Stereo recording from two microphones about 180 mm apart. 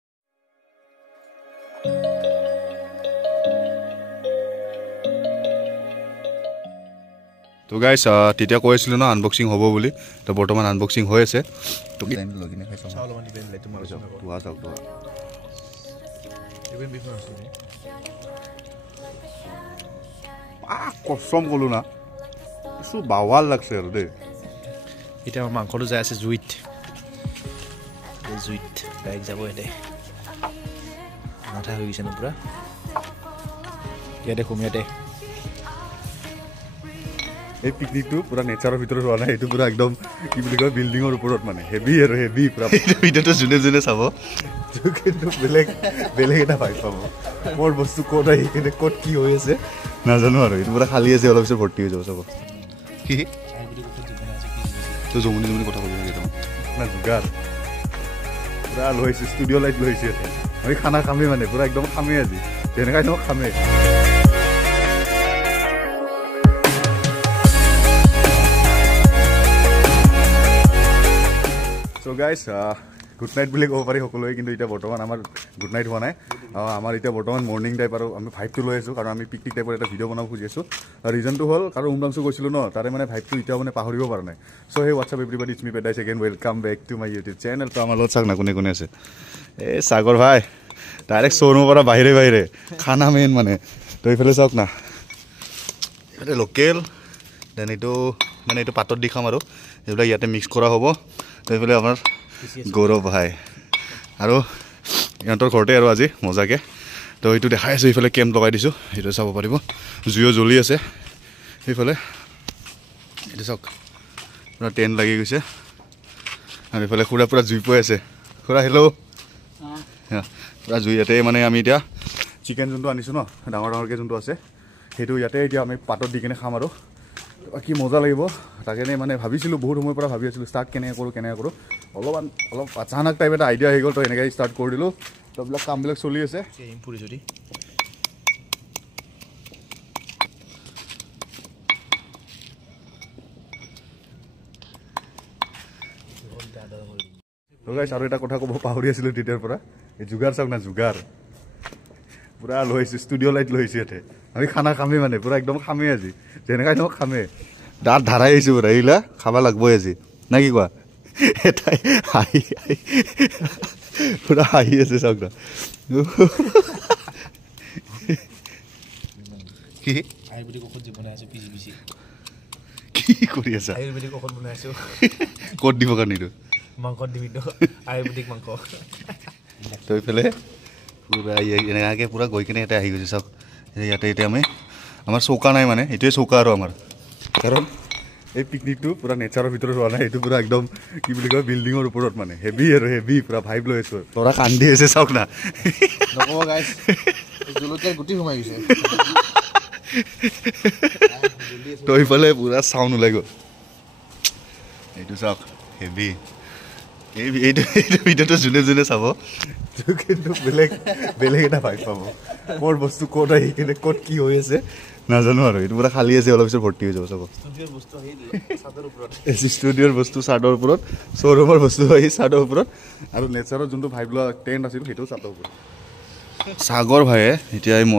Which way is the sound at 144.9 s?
10° right (ahead or behind).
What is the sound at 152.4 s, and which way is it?
A man's voice, 10° left (ahead or behind).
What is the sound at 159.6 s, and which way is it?
A man's voice, 5° right (ahead or behind).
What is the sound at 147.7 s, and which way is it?
A man's voice, 10° left (ahead or behind).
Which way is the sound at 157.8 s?
5° right (ahead or behind).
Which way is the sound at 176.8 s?
10° left (ahead or behind).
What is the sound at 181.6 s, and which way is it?
Speech, 5° right (ahead or behind).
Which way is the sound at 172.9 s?
Centre (ahead or behind).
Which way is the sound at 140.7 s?
70° left (ahead or behind).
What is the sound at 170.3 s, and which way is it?
Speech, 45° right (ahead or behind).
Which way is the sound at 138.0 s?
15° left (ahead or behind).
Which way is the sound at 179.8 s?
Centre (ahead or behind).